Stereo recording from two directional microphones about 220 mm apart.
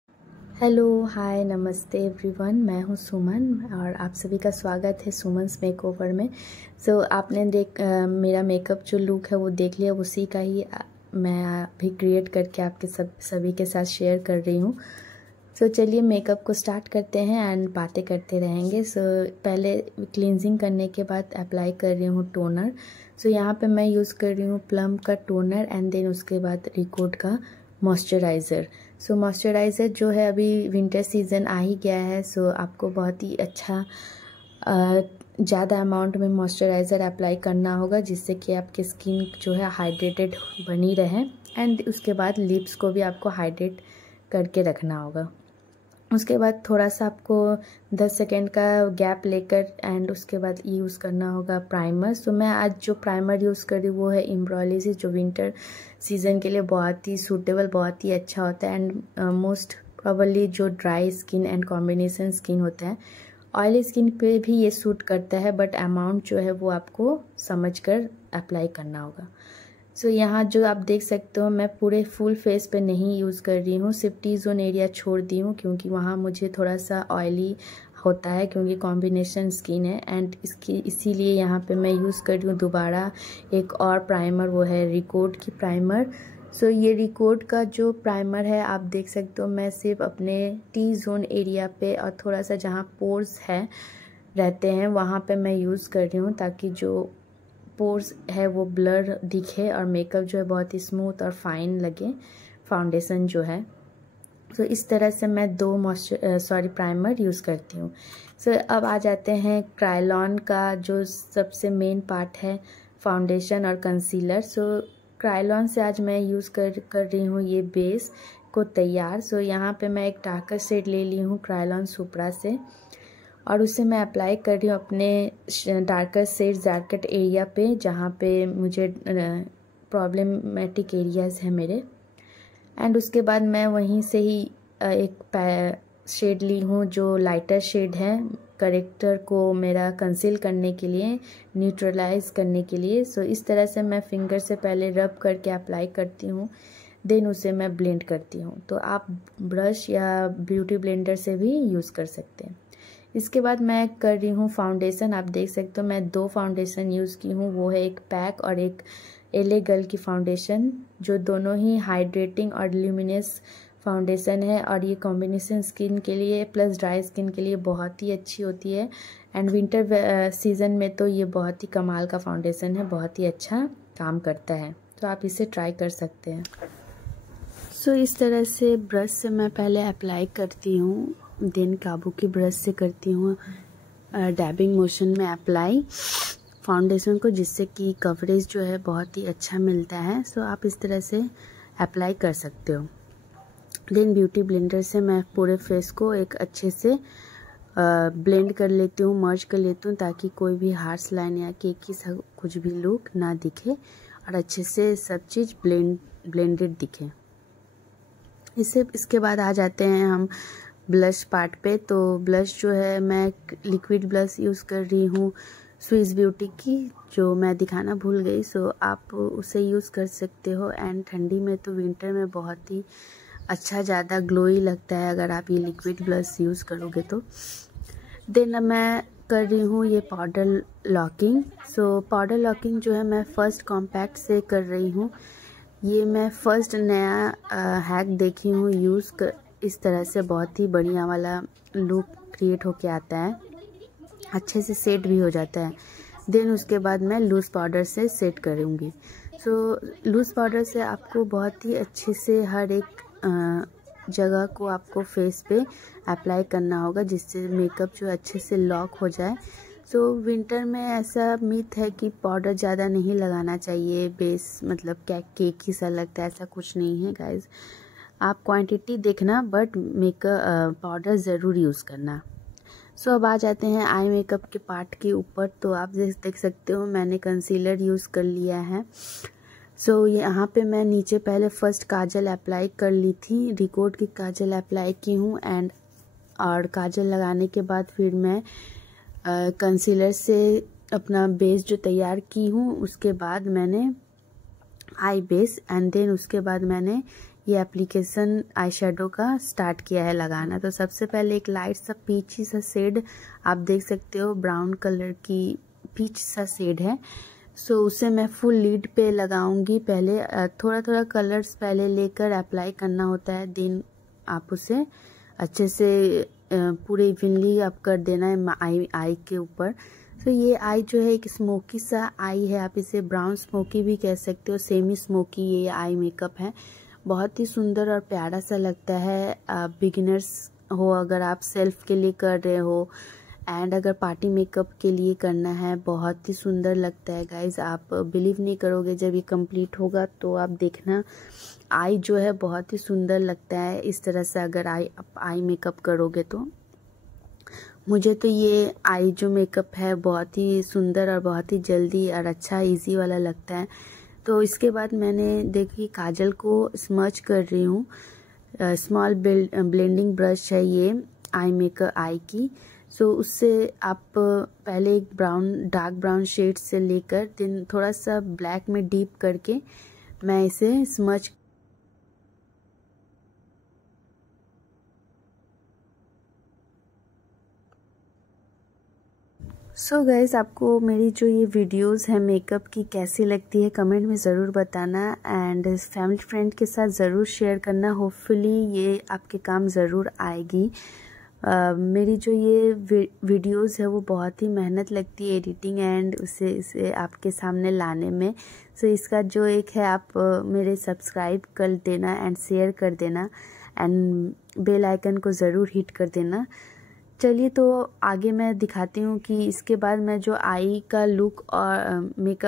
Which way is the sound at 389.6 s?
10° left (ahead or behind).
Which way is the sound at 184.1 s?
10° left (ahead or behind).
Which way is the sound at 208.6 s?
15° left (ahead or behind).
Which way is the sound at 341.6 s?
5° left (ahead or behind).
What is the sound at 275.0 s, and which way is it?
Speech, 10° left (ahead or behind).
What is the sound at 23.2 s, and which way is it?
A woman's voice, 15° left (ahead or behind).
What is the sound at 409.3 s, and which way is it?
Speech, 35° left (ahead or behind).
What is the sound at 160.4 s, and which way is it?
A woman's voice, 15° left (ahead or behind).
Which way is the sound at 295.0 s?
10° left (ahead or behind).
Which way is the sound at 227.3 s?
Centre (ahead or behind).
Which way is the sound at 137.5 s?
15° left (ahead or behind).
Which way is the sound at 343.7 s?
10° left (ahead or behind).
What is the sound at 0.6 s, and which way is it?
A woman's voice, 15° left (ahead or behind).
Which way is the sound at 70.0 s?
15° left (ahead or behind).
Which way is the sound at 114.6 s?
15° left (ahead or behind).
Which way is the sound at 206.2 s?
15° left (ahead or behind).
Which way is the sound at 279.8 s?
10° left (ahead or behind).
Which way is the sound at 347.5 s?
10° left (ahead or behind).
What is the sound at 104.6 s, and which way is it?
A woman's voice, 10° left (ahead or behind).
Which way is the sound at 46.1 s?
15° left (ahead or behind).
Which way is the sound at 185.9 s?
Centre (ahead or behind).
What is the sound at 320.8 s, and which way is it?
A woman's voice, 10° left (ahead or behind).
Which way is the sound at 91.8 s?
10° left (ahead or behind).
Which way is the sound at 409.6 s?
10° left (ahead or behind).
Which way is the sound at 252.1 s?
10° left (ahead or behind).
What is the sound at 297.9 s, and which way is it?
A woman's voice, 10° left (ahead or behind).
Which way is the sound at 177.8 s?
10° left (ahead or behind).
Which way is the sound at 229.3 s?
10° left (ahead or behind).